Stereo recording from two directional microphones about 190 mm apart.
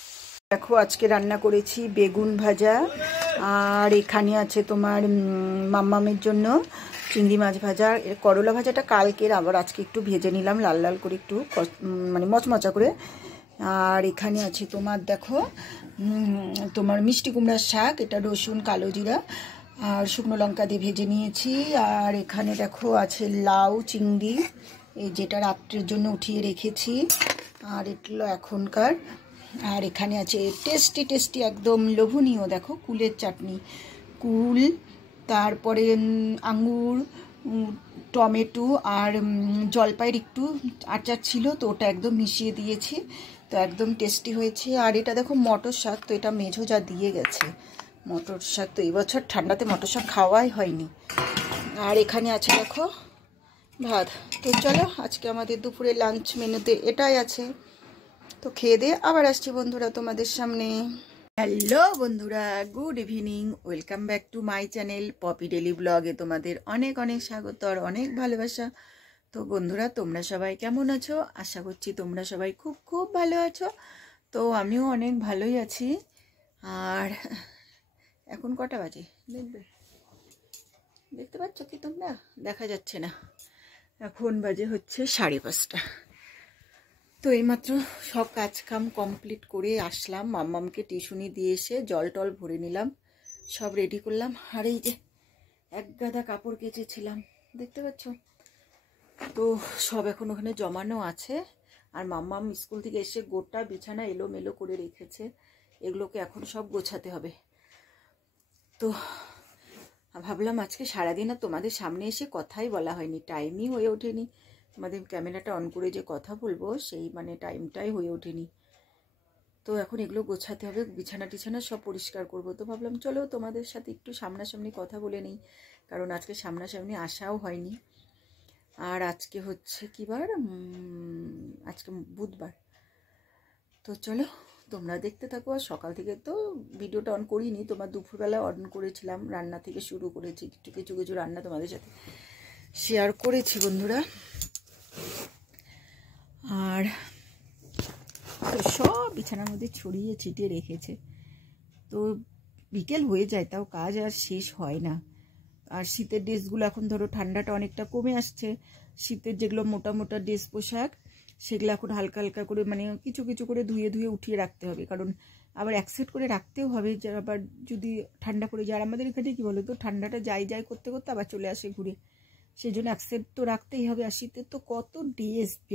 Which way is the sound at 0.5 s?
Centre (ahead or behind).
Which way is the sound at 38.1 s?
Centre (ahead or behind).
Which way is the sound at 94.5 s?
20° left (ahead or behind).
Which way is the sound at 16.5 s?
Centre (ahead or behind).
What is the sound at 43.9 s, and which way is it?
Speech, centre (ahead or behind).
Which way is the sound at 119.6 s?
Centre (ahead or behind).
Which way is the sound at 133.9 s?
Centre (ahead or behind).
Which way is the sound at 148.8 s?
15° right (ahead or behind).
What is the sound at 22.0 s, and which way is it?
Speech, centre (ahead or behind).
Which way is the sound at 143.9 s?
Centre (ahead or behind).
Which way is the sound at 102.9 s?
30° left (ahead or behind).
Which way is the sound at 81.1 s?
15° right (ahead or behind).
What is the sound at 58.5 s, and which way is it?
Speech, centre (ahead or behind).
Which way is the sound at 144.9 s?
Centre (ahead or behind).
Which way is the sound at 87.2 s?
Centre (ahead or behind).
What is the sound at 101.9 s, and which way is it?
Speech, 15° left (ahead or behind).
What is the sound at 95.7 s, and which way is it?
Speech, 35° left (ahead or behind).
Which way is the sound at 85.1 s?
5° right (ahead or behind).